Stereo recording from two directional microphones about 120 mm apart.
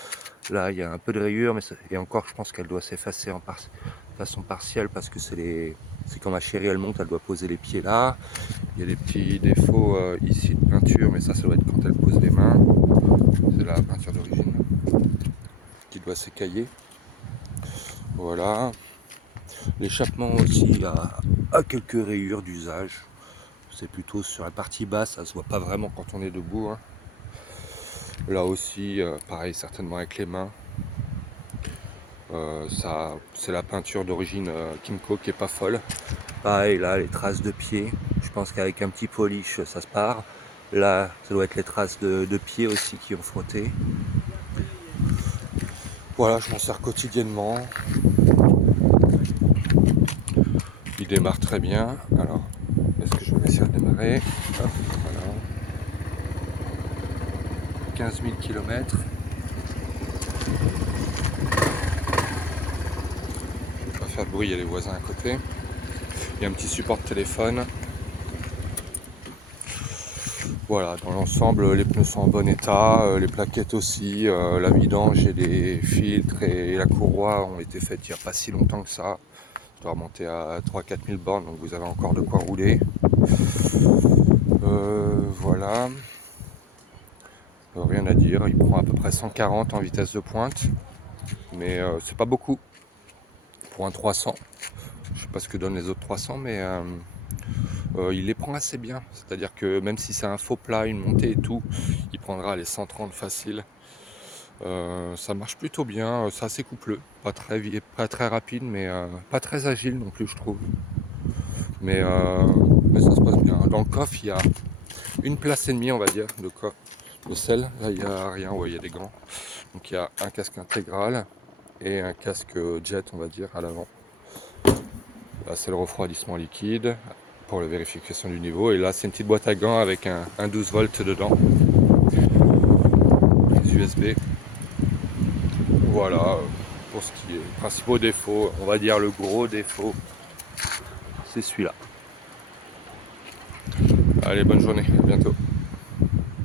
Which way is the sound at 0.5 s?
10° right (ahead or behind).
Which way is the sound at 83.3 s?
15° right (ahead or behind).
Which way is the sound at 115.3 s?
15° right (ahead or behind).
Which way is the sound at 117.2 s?
40° right (ahead or behind).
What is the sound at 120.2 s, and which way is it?
Speech, 15° right (ahead or behind).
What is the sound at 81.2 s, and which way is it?
Speech, 15° right (ahead or behind).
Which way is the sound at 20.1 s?
60° right (ahead or behind).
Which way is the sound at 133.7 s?
10° right (ahead or behind).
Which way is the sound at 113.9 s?
10° right (ahead or behind).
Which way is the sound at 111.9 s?
20° right (ahead or behind).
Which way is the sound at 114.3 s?
90° left.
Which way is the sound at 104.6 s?
10° right (ahead or behind).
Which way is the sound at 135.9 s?
10° right (ahead or behind).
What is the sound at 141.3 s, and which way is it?
Speech, 10° right (ahead or behind).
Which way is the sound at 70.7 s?
15° right (ahead or behind).